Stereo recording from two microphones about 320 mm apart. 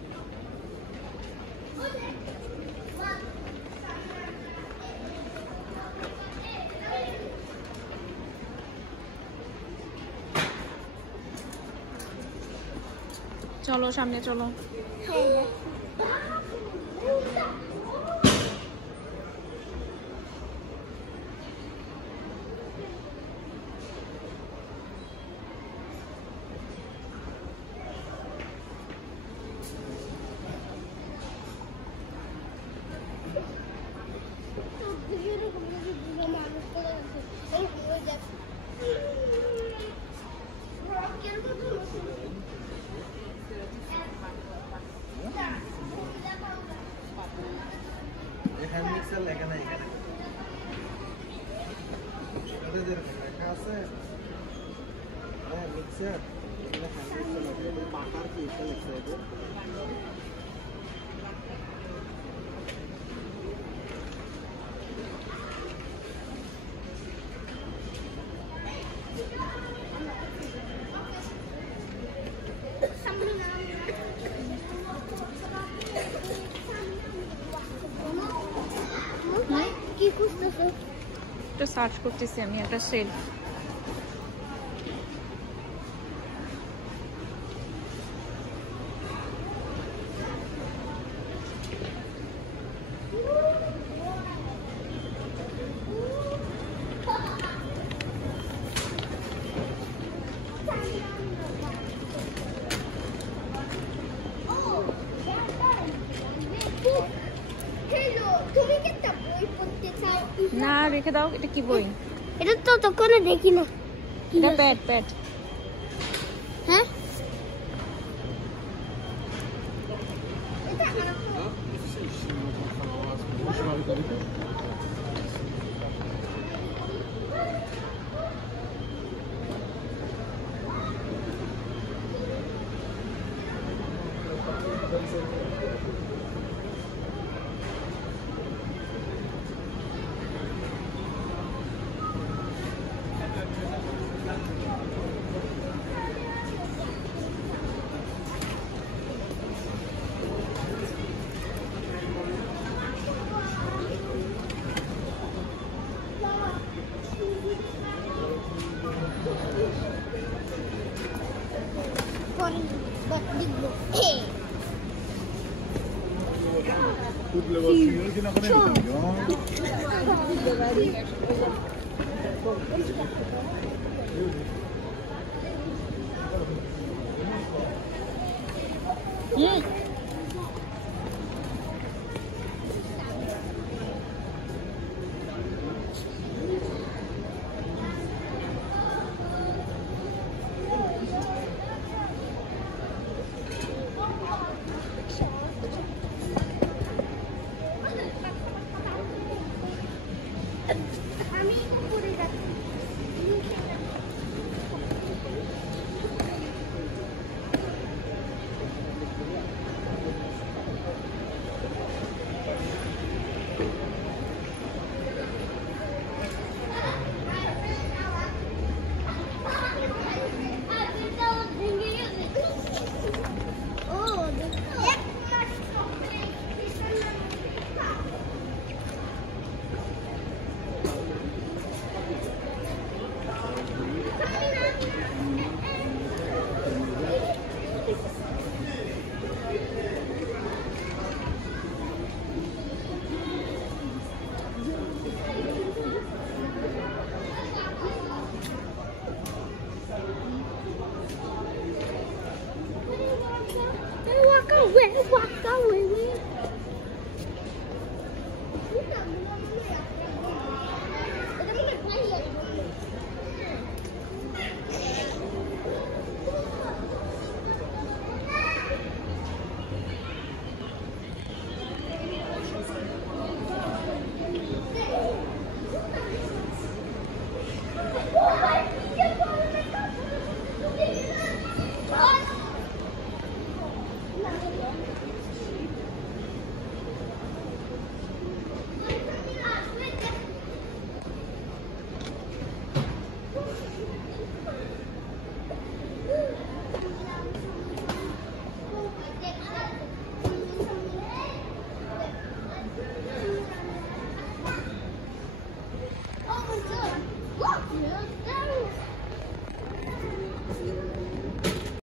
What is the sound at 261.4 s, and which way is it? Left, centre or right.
Children playing, left.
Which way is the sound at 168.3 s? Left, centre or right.
Right.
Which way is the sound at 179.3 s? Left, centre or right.
Centre.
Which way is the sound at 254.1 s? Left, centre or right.
Right.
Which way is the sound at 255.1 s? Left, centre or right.
Centre.